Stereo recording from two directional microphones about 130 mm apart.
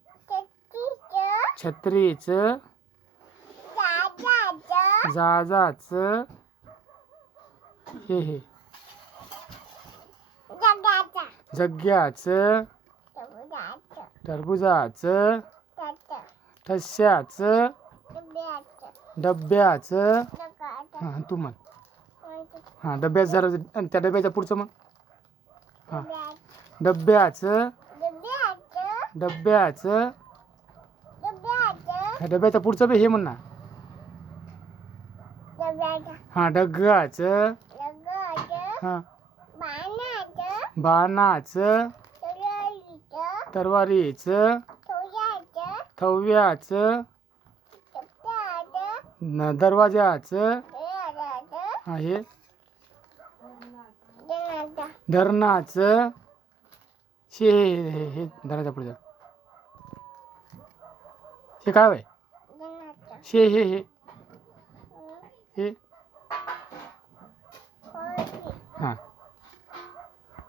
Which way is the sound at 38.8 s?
10° left (ahead or behind).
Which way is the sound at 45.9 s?
5° left (ahead or behind).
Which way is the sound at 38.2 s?
15° right (ahead or behind).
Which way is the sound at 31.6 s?
15° right (ahead or behind).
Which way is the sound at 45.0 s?
5° right (ahead or behind).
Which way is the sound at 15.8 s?
20° left (ahead or behind).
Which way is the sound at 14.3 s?
5° left (ahead or behind).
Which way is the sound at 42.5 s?
5° right (ahead or behind).